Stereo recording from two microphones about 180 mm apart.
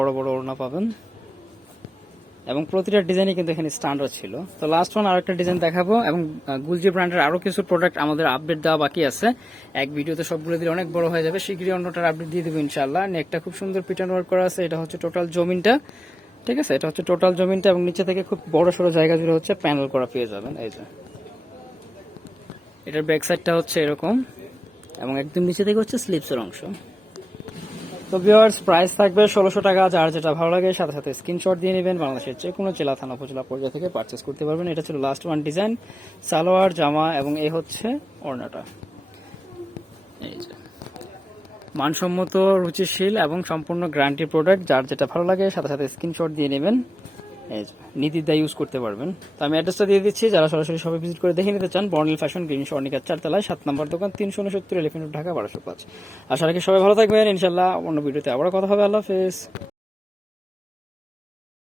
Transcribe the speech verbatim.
বড় বড় ওড়না পাবেন এবং প্রতিটা ডিজাইনই কিন্তু এখানে স্ট্যান্ডার্ড ছিল। তো লাস্ট ওয়ান আরেকটা ডিজাইন দেখাবো এবং গুলজি ব্র্যান্ডের আরো কিছু প্রোডাক্ট আমাদের আপডেট দেওয়া বাকি আছে। এক ভিডিওতে সবগুলো দিলে অনেক বড় হয়ে যাবে, শীঘ্রই অন্যটার আপডেট দিয়ে দেবো ইনশাআল্লাহ। নেকটা খুব সুন্দর পিটান ওয়ার্ক করা আছে, এটা হচ্ছে টোটাল জমিনটা, ঠিক আছে, এটা হচ্ছে টোটাল জমিনটা এবং নিচে থেকে খুব বড় সড়ো জায়গা জুড়ে হচ্ছে প্যানেল করা পেয়ে যাবেন। এই যে এটার ব্যাক সাইডটা হচ্ছে এরকম এবং একদম নিচে থেকে হচ্ছে স্লিপসের অংশ। তো ভিউয়ার্স প্রাইস থাকবে ষোলোশো টাকা, যার যেটা ভালো লাগে সাথে সাথে স্ক্রিনশট দিয়ে নেবেন। বাংলাদেশের যে কোনো জেলা থানা উপজেলা পর্যায়ে থেকে পারচেস করতে পারবেন। এটা ছিল লাস্ট ওয়ান ডিজাইন, সালোয়ার জামা এবং এই হচ্ছে ওড়নাটা। এই যে মানসম্মত রুচিশীল এবং সম্পূর্ণ গ্যারান্টি প্রোডাক্ট, যার যেটা ভালো লাগে সাথে সাথে স্ক্রিনশট দিয়ে নেবেন, এই যে নির্দ্বিধায় ইউজ করতে পারবেন। তো আমি অ্যাড্রেসটা দিয়ে দিচ্ছি, যারা সরাসরি সবাই ভিজিট করে দেখে নিতে চান, বর্ণিল ফ্যাশন, গ্রিন স্বর্ণিকার চারতলায়, সাত নম্বর দোকান, তিনশো উনসত্তর এলিফেন্ট রোড, ঢাকা বারোশো পাঁচ। আশা রাখি সবাই ভালো থাকবেন, ইনশাল্লাহ অন্য ভিডিওতে আবার কথা হবে। আল্লাহ হাফেজ।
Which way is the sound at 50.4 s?
15° right (ahead or behind).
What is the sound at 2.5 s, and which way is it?
A man's voice, 10° right (ahead or behind).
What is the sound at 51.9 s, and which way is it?
Speech, 5° right (ahead or behind).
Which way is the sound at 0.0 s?
10° right (ahead or behind).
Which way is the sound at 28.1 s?
10° right (ahead or behind).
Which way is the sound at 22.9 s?
10° right (ahead or behind).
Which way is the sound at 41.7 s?
10° right (ahead or behind).